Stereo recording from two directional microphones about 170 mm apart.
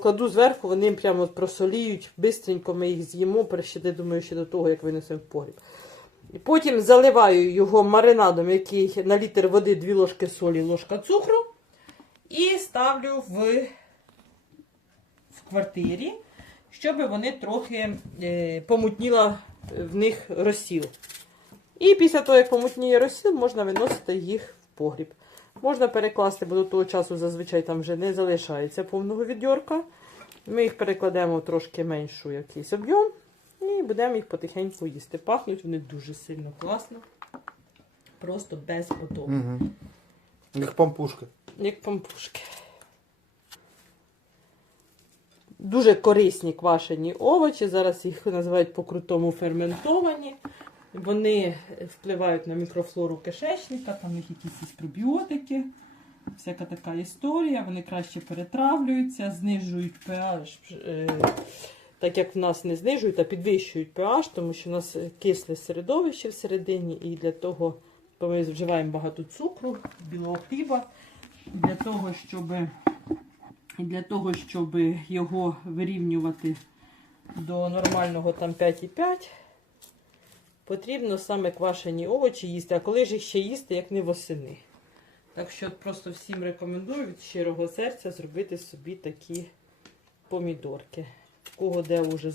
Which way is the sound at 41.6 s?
40° left (ahead or behind).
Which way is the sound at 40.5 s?
30° right (ahead or behind).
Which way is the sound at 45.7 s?
25° left (ahead or behind).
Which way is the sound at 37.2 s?
15° left (ahead or behind).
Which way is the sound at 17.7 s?
45° left (ahead or behind).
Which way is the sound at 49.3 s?
45° left (ahead or behind).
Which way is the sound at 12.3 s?
55° left (ahead or behind).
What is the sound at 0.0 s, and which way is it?
Speech, 25° left (ahead or behind).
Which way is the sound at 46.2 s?
25° left (ahead or behind).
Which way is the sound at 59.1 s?
35° left (ahead or behind).